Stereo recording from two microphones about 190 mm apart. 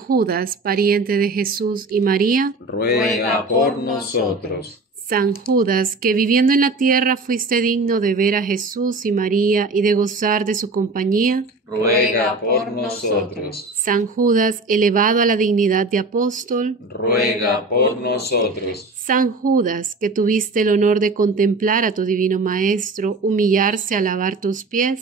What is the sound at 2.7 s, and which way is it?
Speech, 55° left (ahead or behind).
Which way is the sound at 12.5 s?
55° left (ahead or behind).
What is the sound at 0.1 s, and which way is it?
Speech, 50° right (ahead or behind).